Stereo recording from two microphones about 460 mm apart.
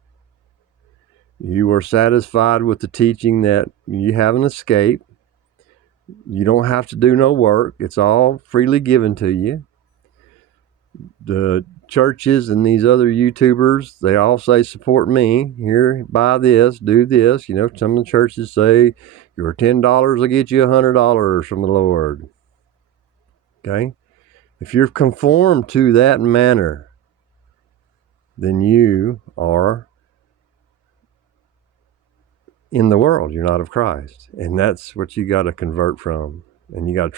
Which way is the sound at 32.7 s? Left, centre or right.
Left.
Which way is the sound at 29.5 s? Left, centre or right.
Left.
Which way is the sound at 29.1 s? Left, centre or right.
Left.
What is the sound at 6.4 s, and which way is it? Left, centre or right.
Speech, left.